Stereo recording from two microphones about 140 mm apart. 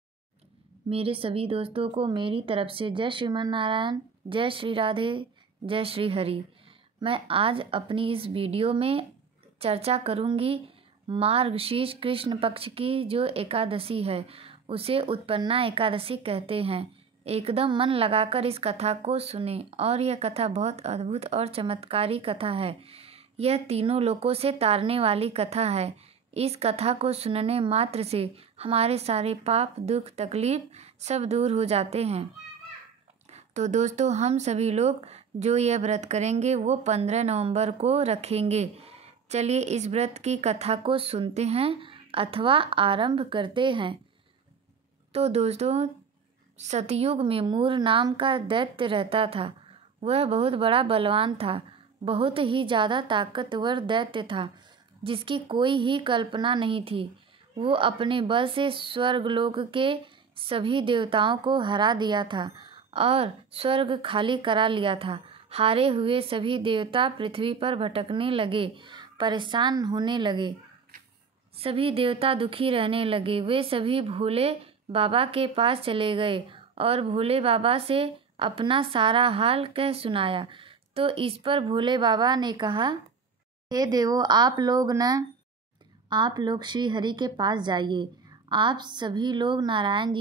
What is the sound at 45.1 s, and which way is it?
A woman's voice, 50° right (ahead or behind).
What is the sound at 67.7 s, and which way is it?
Speech, 40° right (ahead or behind).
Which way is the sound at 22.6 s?
45° right (ahead or behind).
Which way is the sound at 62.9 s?
45° right (ahead or behind).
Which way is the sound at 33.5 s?
60° right (ahead or behind).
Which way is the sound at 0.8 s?
40° right (ahead or behind).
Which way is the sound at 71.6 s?
40° right (ahead or behind).